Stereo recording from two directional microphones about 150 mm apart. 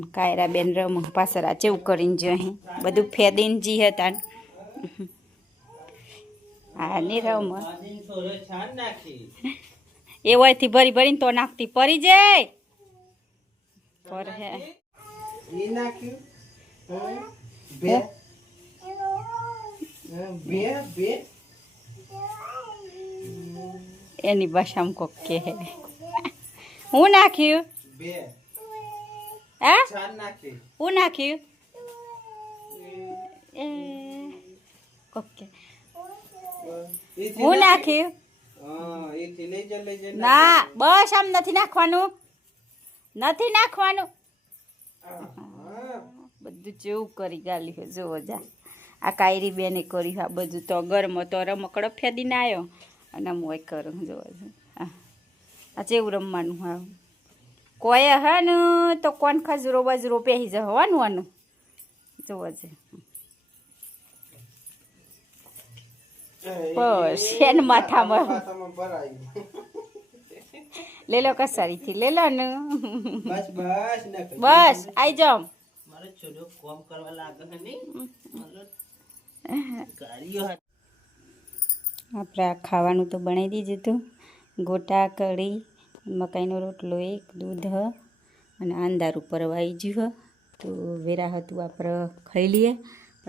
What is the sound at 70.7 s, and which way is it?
A woman's voice, 15° right (ahead or behind).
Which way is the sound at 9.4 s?
10° right (ahead or behind).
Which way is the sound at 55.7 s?
Centre (ahead or behind).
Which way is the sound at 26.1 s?
5° right (ahead or behind).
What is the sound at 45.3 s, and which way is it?
Dog, 5° left (ahead or behind).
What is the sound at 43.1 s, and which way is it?
Speech, 15° right (ahead or behind).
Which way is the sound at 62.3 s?
5° right (ahead or behind).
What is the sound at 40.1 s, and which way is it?
A woman's voice, 20° right (ahead or behind).